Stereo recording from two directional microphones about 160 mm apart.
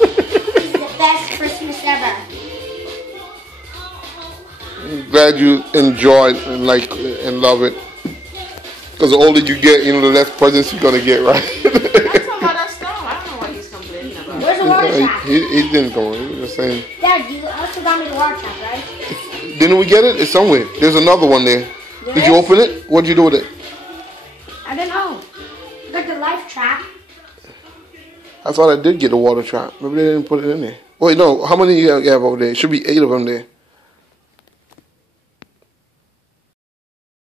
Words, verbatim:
This is the best Christmas ever. I'm glad you enjoy it and like it and love it. Because the older you get, you know, the less presents you're gonna get, right? I'm talking about that stone. I don't know what he's complaining about. Where's the water trap? He, he, he didn't come on. He was just saying. Dad, you also got me the water trap, right? Didn't we get it? It's somewhere. There's another one there. There Did is? you open it? What'd you do with it? I don't know. I got the life trap. I thought I did get a water trap. Maybe they didn't put it in there. Wait, no. How many do you have over there? It should be eight of them there.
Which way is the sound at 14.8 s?
20° right (ahead or behind).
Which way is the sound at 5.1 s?
5° right (ahead or behind).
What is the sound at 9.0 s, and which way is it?
A man's voice, 30° right (ahead or behind).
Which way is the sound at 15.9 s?
Centre (ahead or behind).